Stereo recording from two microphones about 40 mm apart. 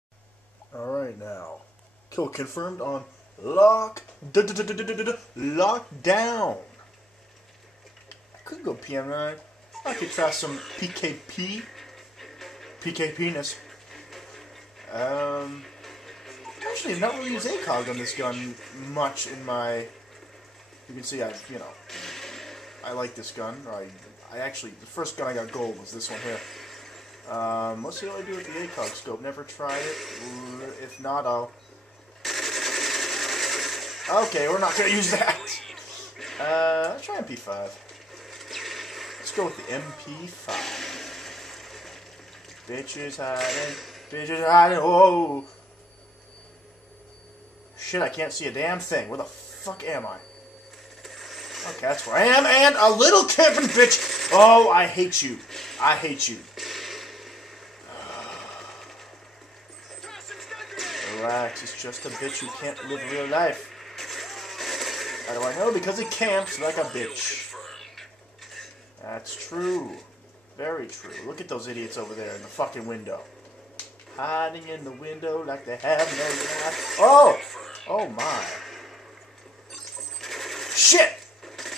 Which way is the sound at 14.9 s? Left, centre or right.
Centre.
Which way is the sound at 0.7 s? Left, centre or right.
Left.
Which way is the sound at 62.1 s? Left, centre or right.
Centre.